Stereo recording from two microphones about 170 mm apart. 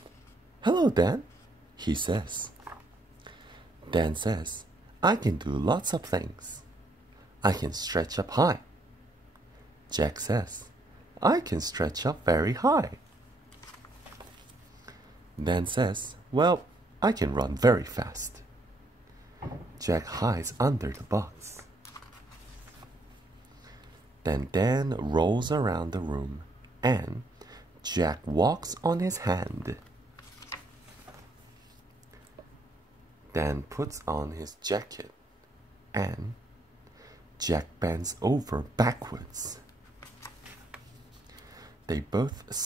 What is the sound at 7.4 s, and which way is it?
Speech, 25° right (ahead or behind).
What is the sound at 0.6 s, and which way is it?
Speech, 25° right (ahead or behind).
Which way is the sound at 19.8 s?
20° right (ahead or behind).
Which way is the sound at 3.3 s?
30° right (ahead or behind).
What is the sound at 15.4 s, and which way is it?
Speech, 30° right (ahead or behind).